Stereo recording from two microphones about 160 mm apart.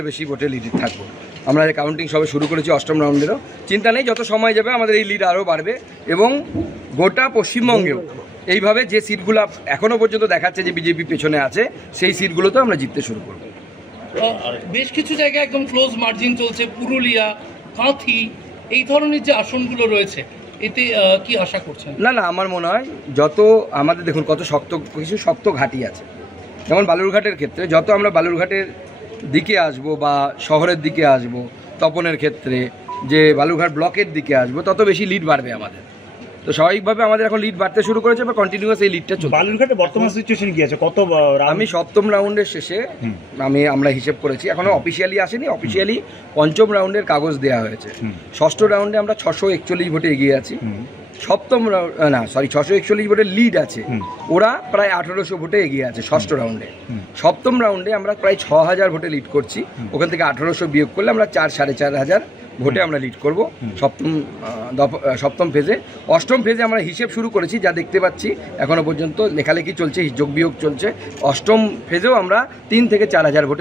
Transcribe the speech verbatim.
বেশি ভোটে লিড থাকবো। আমরা যে কাউন্টিং সবে শুরু করেছি অষ্টম রাউন্ডেরও, চিন্তা নেই, যত সময় যাবে আমাদের এই লিড আরও বাড়বে এবং গোটা পশ্চিমবঙ্গেও এইভাবে যে সিটগুলো এখনও পর্যন্ত দেখাচ্ছে যে বিজেপি পেছনে আছে সেই সিটগুলোতে আমরা জিততে শুরু করব। বেশ কিছু জায়গায় একদম ক্লোজ মার্জিন চলছে, পুরুলিয়া, কাঁথি, এই ধরনের যে আসনগুলো রয়েছে এতে কি আশা করছেন? না না, আমার মনে হয় যত আমাদের দেখুন কত শক্ত কিছু শক্ত ঘাঁটি আছে, যেমন বালুরঘাটের ক্ষেত্রে যত আমরা বালুরঘাটের দিকে আসব বা শহরের দিকে আসব, তপনের ক্ষেত্রে যে বালুরঘাট ব্লকের দিকে আসব, তত বেশি লিড বাড়বে আমাদের। তো স্বাভাবিকভাবে আমাদের এখন লিড বাড়তে শুরু করেছে বা কন্টিনিউয়াস এই লিডটা চলছে। বালুরঘাটে বর্তমান সিচুয়েশন কি আছে? কত আমি সপ্তম রাউন্ডের শেষে আমি আমরা হিসেব করেছি, এখনও অফিসিয়ালি আসেনি, অফিসিয়ালি পঞ্চম রাউন্ডের কাগজ দেওয়া হয়েছে। ষষ্ঠ রাউন্ডে আমরা ছশো একচল্লিশ ভোটে এগিয়ে আছি, সপ্তম রাউন্ড না সরি ছশো একচল্লিশ ভোটের লিড আছে, ওরা প্রায় আঠেরোশো ভোটে এগিয়ে আছে ষষ্ঠ রাউন্ডে। সপ্তম রাউন্ডে আমরা প্রায় ছ হাজার ভোটে লিড করছি, ওখান থেকে আঠেরোশো বিয়োগ করলে আমরা চার সাড়ে চার হাজার ভোটে আমরা লিড করব সপ্তম সপ্তম ফেজে। অষ্টম ফেজে আমরা হিসেব শুরু করেছি, যা দেখতে পাচ্ছি এখনও পর্যন্ত লেখালেখি চলছে, যোগ বিয়োগ চলছে। অষ্টম ফেজেও আমরা তিন থেকে চার হাজার ভোটে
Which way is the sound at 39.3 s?
90° left.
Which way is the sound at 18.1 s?
90° left.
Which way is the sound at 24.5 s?
Centre (ahead or behind).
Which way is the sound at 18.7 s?
85° left.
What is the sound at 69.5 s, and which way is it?
Speech, 20° left (ahead or behind).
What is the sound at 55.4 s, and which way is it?
A man's voice, 20° left (ahead or behind).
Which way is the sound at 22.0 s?
10° left (ahead or behind).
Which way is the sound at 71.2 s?
10° right (ahead or behind).